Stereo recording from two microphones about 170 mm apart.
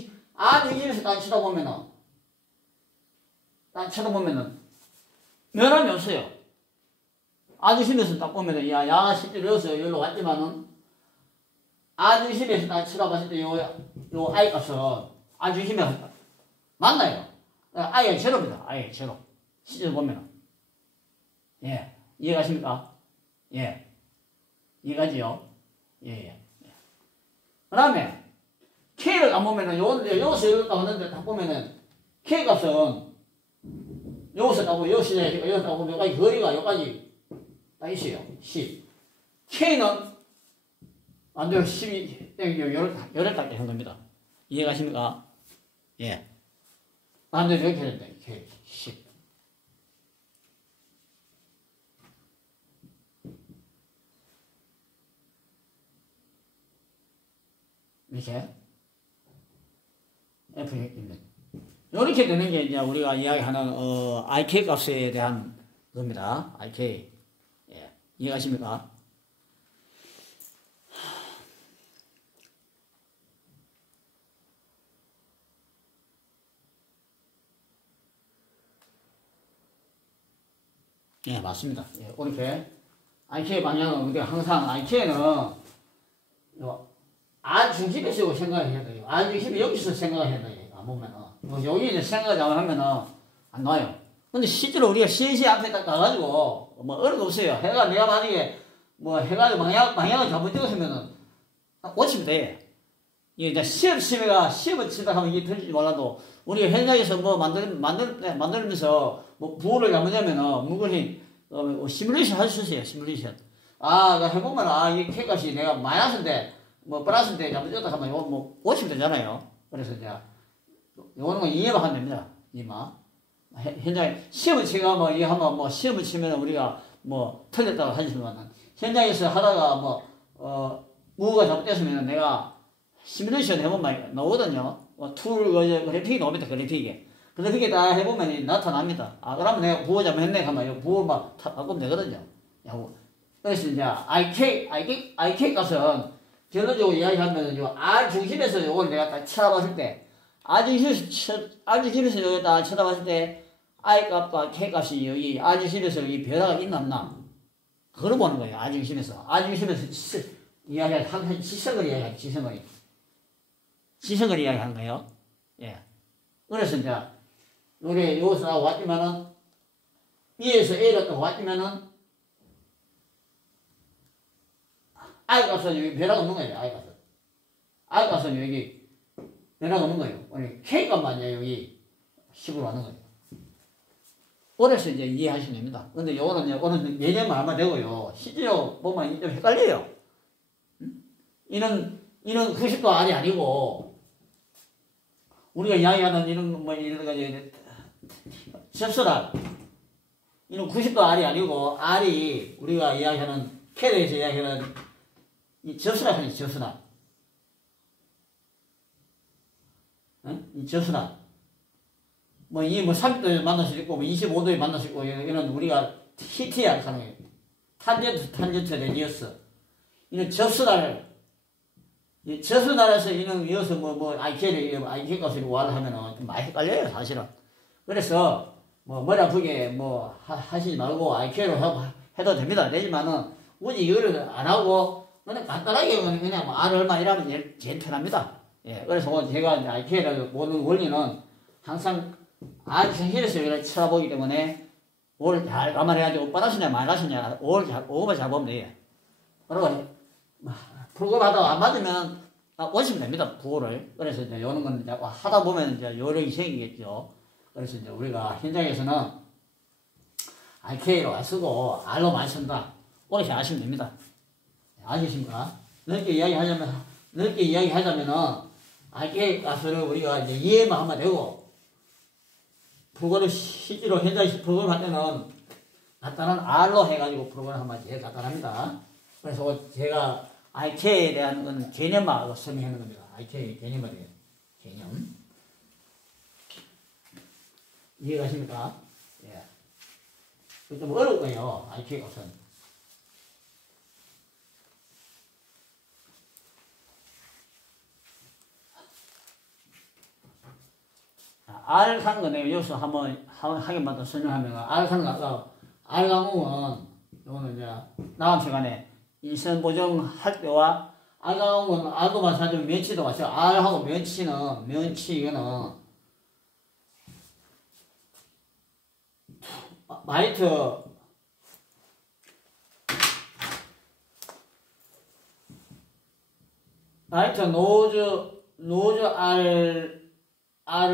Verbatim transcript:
아 여기에서 딴 쳐다보면은 딴 쳐다보면은 면함이 없어요. 아저씨에서 딱 보면은 야 야가 실제로 여기서 여기로 왔지만은 아저씨에서 딱 쳐다봤을 때 요 요 아이 값은 아저씨면 맞나요? 아이가 제로입니다. 아이가 제로. 실제로 보면은 예 이해가십니까? 예 이해가지요? 예 예. 그 다음에 K를 안 보면은 요, 여기서 여기로 왔는데 딱 보면은 K 값은 여기서 딱 보면 여기서 여기서 딱 보면 여기까지 거리가 여기까지 딱 있어요. 십. K는 안 돼요. 십이 열을 열을 딱 되는 겁니다. 이해가십니까? 예. 안 돼요. 이렇게 된다. K 십. 이렇게 F 이렇게 이렇게 되는 게 이제 우리가 이야기하는 어, 아이케이 값에 대한 겁니다. 아이케이. 예. 이해가십니까? 예, 맞습니다. 예, 이렇게 아이케이 방향은 우리가 항상 아이케이는 요 아 중심에서 생각해야 돼요. 아 중심이 여기서 생각해야 돼요. 안 보면은 뭐 여기 이제 생각을 하면은 안 나와요. 근데 실제로 우리가 시시 앞에 딱 가가지고 뭐 어려도 없어요. 해가 내가 만약에 뭐 해가 방향 방향을 잘못 찍었으면은 딱 고치면 돼. 이게 이제 시험 시험가 시험을 치다 하면 이게 들릴지 몰라도 우리가 현장에서 뭐 만들 만들 네, 만들면서 뭐 부호를 잘못하면은 무거히 어, 시뮬레이션 할 수 있어요. 시뮬레이션. 아, 나 해보면 아 이 K 값이 내가 마이너스인데 뭐 플러스인데 잘못 찍었다 하면 이거 뭐 고치면 되잖아요. 그래서 이제 요거는 뭐 이해만 하면 됩니다. 이해만. 현장에 시험을 치가 뭐 이해하면 뭐 시험을 치면 우리가 뭐 틀렸다고 하지만 현장에서 하다가 뭐 어 무가 잘못됐으면 내가 시뮬레이션 해보면 나오거든요. 뭐 툴 그래픽이 나옵니다. 그래픽이. 그래픽이 다 해보면 나타납니다. 아 그러면 내가 부호 잘못했네 하면 이거 부호 막 바꾸면 되거든요. 야구. 그래서 이제 아이케이 아이케이 아이케이 값은 결론적으로 이야기하면 요 R 중심에서 요걸 내가 딱 쳐다봤을 때 R 중심에서 쳐 R 중심에서 여기 딱 쳐다봤을 때 I 값과 K 값이 여기 R 중심에서 여기 변화가 있나 없나 그걸 보는 거예요. R 중심에서 R 중심에서 이야기할 항상 지성을 이야기하죠. 지성을 지성을 이야기하는 거예요. 예. 그래서 이제 우리 여기서 왔지만은 B에서 A로 또 왔지만은 I값은 변화가 없는 거예요. I값은. I값은 여기 변화가 없는 거예요. 아니, K값만 여기 십으로 하는 거예요. 그래서 이제 이해하시면 됩니다. 근데 요거는 이제 오늘 예념만 하면 되고요. 실제로 보면 좀 헷갈려요. 이는, 이는 구십 도 R이 아니고, 우리가 이야기하는 이런, 뭐, 이런 가지, 접선R. 이는 구십 도 R이 아니고, R이 우리가 이야기하는, 캐드에서 이야기하는 이 접선R, 접선R. 응? 이 접선R. 뭐, 이 뭐 삼십 도에 만날 수 있고, 뭐 이십오 도에 만날 수 있고, 이런 우리가 티티알 하는 거예요. 탄젠트, 탄젠트 레디어스. 이는 접선R. 이 접선R에서 이는 이어서 뭐, 뭐, 아이케이를, 아이케이 값을 구하려 하면은 좀 많이 헷갈려요, 사실은. 그래서, 뭐, 머리 아프게 뭐, 하, 하시지 말고 아이케이로 해도 됩니다. 되지만은, 굳이 이거를 안 하고, 그냥 간단하게 그냥 뭐, R 얼마 이라면 제일, 제일 편합니다. 예. 그래서 제가 이제 아이케이를 보는 원리는 항상 R 현실에서 쳐다보기 때문에, 오를 잘 감안해가지고, 빠졌느냐, 마이너스냐, 오를 잘, 오만 잘 보면 돼요. 그리고, 부고받아 안 맞으면, 아, 오시면 됩니다, 부고를. 그래서 이제 요런 건 자꾸 하다 보면 이제 요령이 생기겠죠. 그래서 이제 우리가 현장에서는 아이케이로 안 쓰고 R로 많이 쓴다. 오래 아시면 됩니다. 아시겠습니까? 넓게 이야기하자면, 넓게 이야기하자면은, 아이케이 값을 우리가 이제 이해만 하면 되고, 부고를 실제로 현장에서 프로그램 할 때는 간단한 R로 해가지고 프로그램 하면 제일 간단합니다. 그래서 제가 아이케이에 대한 개념만 설명하는 겁니다. 아이케이 개념에 대한 개념. 이해가십니까? 예. 좀 어려울 거예요, 아이케이 값은. R 하는 거 내가 여기서 한번 하기만 더 설명하면, R 하는 거 아까, R 강공은, 요거는 이제, 나간 시간에 일선 보정할 때와, R 강공은 R도 마찬가지고 면치도 마찬가지고, R하고 면치는, 면치 이거는, 바이트, 바이트 노즈, 노즈 R, R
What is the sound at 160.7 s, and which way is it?
Speech, 5° right (ahead or behind).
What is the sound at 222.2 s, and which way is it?
Speech, 10° left (ahead or behind).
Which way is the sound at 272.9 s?
20° left (ahead or behind).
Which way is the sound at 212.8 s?
10° left (ahead or behind).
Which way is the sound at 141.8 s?
25° left (ahead or behind).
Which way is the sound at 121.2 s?
20° left (ahead or behind).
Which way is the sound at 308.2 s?
10° left (ahead or behind).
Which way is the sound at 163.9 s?
Centre (ahead or behind).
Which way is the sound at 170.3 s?
10° right (ahead or behind).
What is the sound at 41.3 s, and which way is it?
A man's voice, 15° left (ahead or behind).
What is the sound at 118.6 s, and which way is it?
Speech, 25° left (ahead or behind).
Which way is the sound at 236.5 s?
20° left (ahead or behind).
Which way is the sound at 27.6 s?
10° left (ahead or behind).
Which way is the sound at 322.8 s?
5° left (ahead or behind).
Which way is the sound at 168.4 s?
10° right (ahead or behind).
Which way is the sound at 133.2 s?
25° left (ahead or behind).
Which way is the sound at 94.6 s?
25° left (ahead or behind).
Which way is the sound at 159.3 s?
10° left (ahead or behind).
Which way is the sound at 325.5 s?
15° left (ahead or behind).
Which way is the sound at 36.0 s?
10° right (ahead or behind).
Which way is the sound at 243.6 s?
20° left (ahead or behind).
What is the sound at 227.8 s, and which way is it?
Speech, 10° left (ahead or behind).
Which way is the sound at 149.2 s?
15° left (ahead or behind).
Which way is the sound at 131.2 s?
25° left (ahead or behind).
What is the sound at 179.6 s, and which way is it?
Speech, 5° right (ahead or behind).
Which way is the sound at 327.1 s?
10° left (ahead or behind).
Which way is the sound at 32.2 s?
5° right (ahead or behind).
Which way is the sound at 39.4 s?
5° left (ahead or behind).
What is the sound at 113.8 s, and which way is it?
Speech, 10° left (ahead or behind).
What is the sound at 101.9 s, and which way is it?
A man's voice, 25° left (ahead or behind).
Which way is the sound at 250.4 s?
15° left (ahead or behind).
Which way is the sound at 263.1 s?
30° left (ahead or behind).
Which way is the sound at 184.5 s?
30° left (ahead or behind).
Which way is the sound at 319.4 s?
10° left (ahead or behind).